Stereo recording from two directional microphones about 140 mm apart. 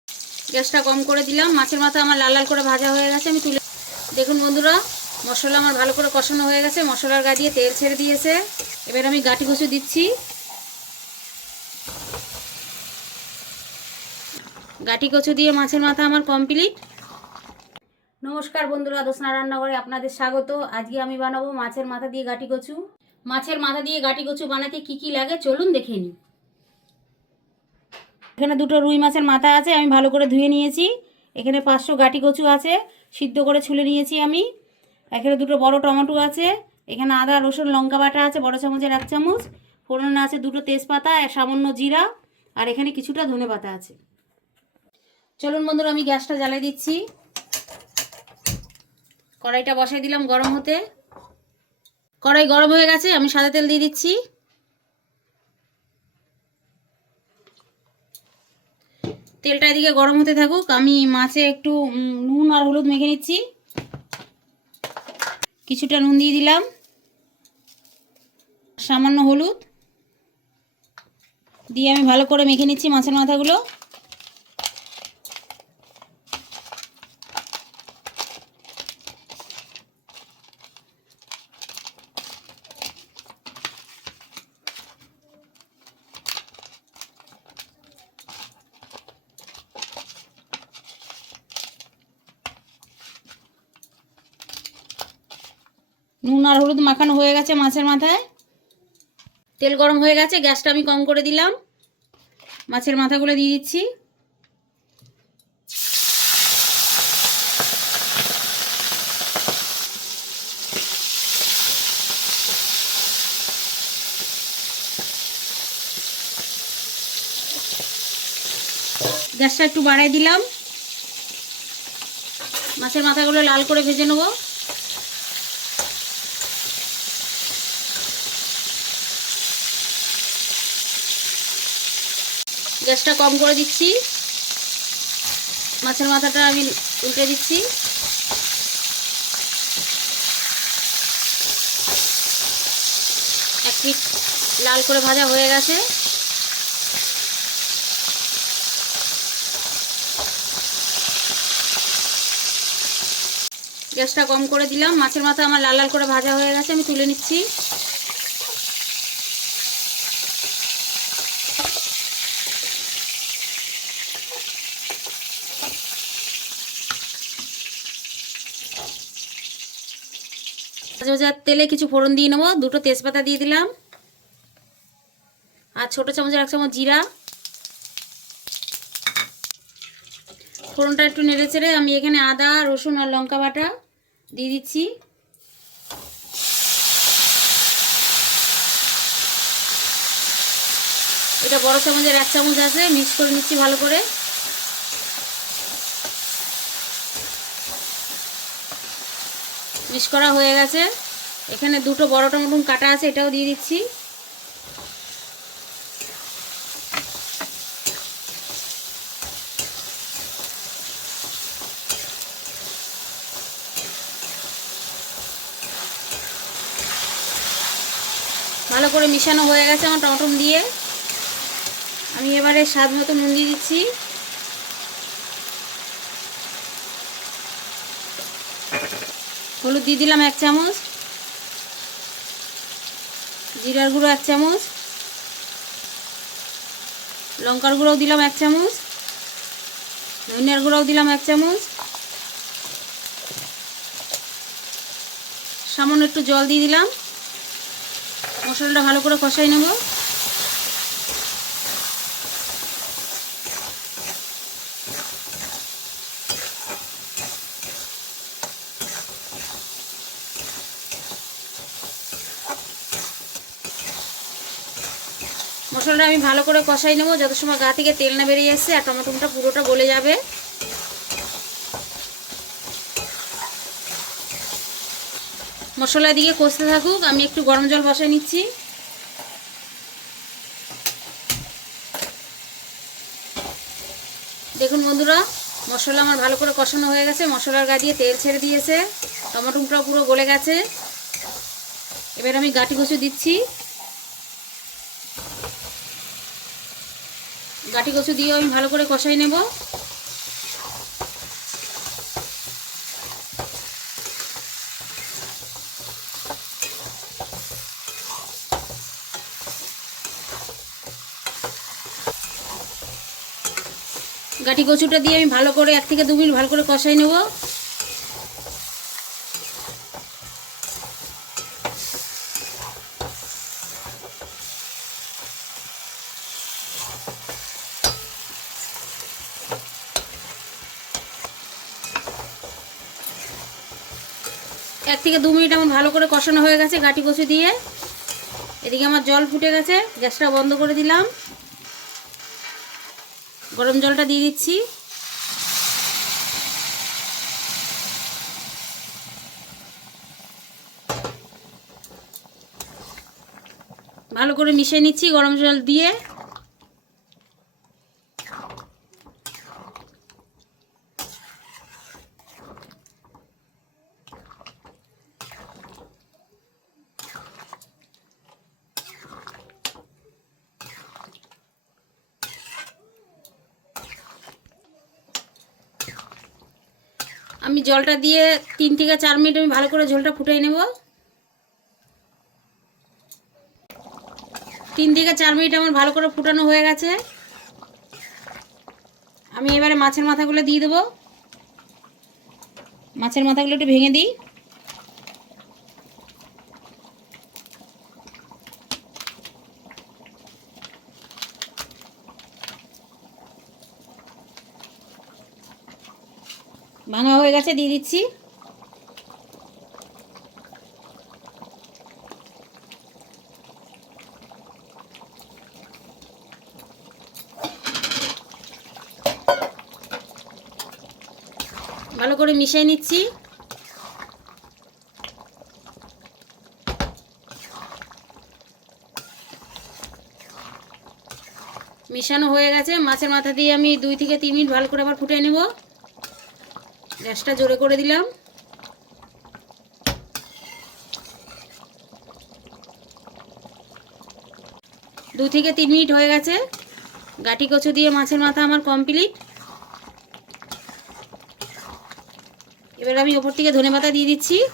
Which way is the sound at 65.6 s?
65° right (ahead or behind).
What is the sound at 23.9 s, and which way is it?
A woman's voice, 40° left (ahead or behind).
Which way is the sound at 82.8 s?
25° left (ahead or behind).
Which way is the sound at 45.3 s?
30° left (ahead or behind).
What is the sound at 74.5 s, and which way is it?
Crumpling, 40° left (ahead or behind).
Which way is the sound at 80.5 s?
20° left (ahead or behind).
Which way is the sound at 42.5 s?
75° right (ahead or behind).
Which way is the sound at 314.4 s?
90° right.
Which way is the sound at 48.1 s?
15° left (ahead or behind).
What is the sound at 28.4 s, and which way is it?
Speech, 60° right (ahead or behind).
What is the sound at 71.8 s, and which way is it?
Speech, 65° right (ahead or behind).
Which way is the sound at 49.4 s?
90° right.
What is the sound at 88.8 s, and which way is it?
Dog, 40° left (ahead or behind).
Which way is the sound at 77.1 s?
40° left (ahead or behind).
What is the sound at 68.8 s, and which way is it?
Speech, 65° right (ahead or behind).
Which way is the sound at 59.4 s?
90° right.